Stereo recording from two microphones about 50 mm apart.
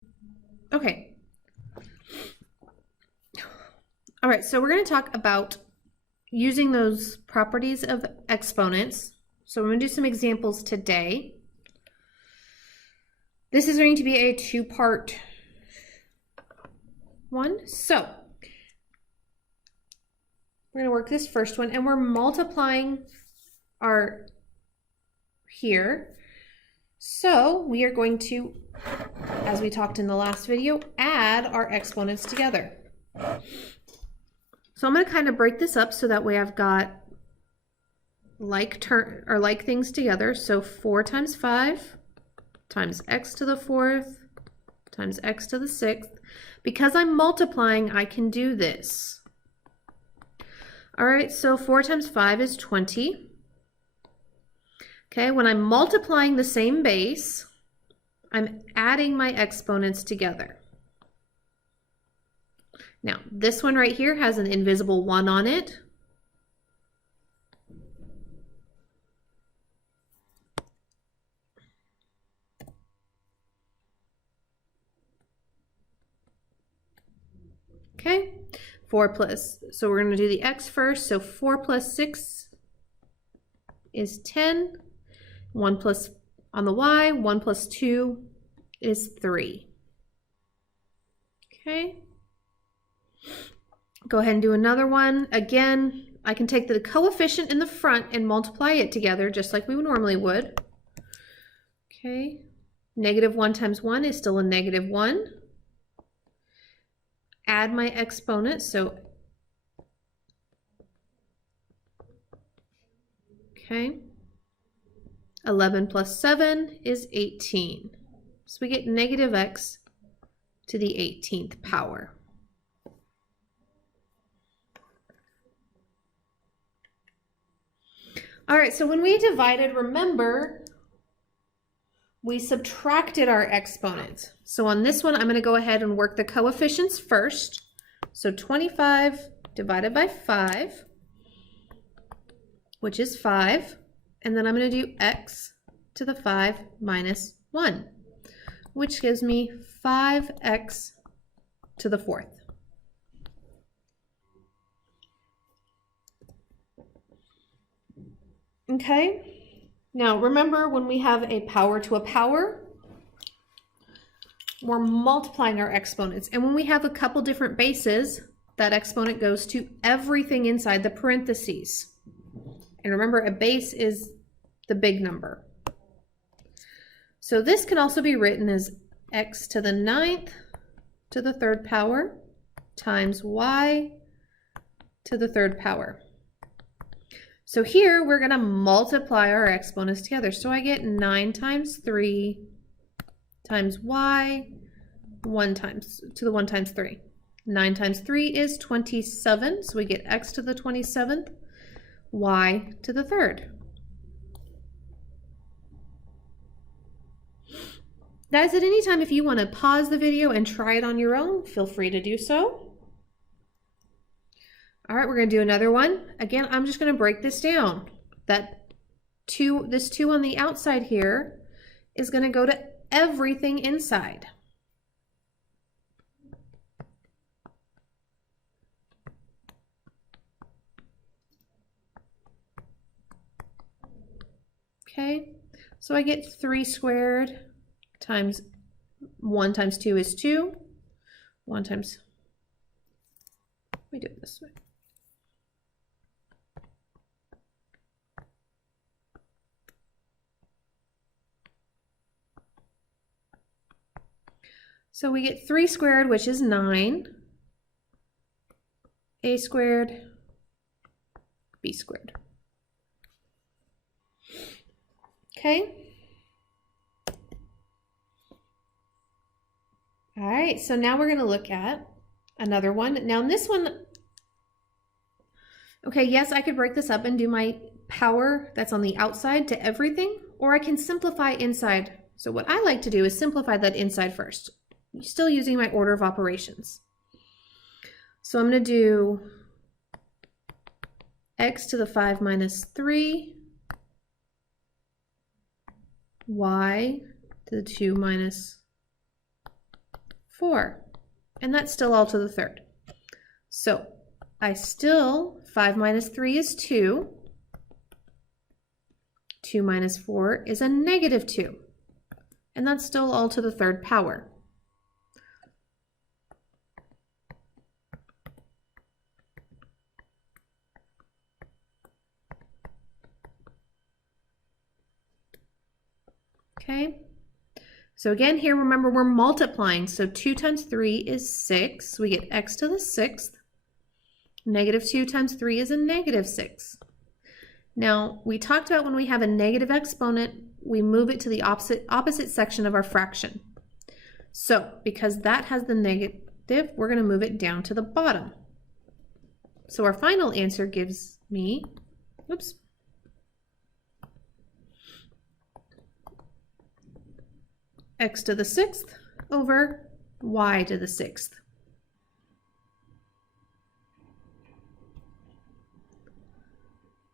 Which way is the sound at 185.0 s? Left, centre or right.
Left.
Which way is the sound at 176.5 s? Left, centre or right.
Left.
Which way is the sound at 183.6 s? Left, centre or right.
Left.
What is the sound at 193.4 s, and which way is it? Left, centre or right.
A woman's voice, left.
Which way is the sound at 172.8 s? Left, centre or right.
Left.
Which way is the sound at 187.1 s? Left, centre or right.
Left.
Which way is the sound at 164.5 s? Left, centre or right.
Left.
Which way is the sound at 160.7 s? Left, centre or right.
Left.